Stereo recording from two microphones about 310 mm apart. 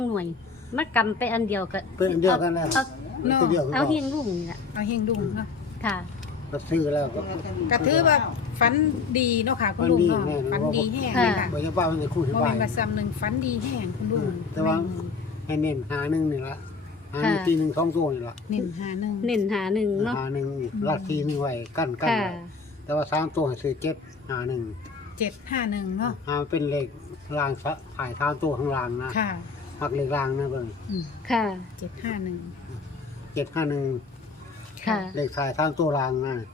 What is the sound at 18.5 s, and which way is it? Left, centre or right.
Speech, left.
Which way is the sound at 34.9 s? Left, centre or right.
Centre.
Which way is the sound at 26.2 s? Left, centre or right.
Centre.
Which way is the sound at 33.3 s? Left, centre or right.
Centre.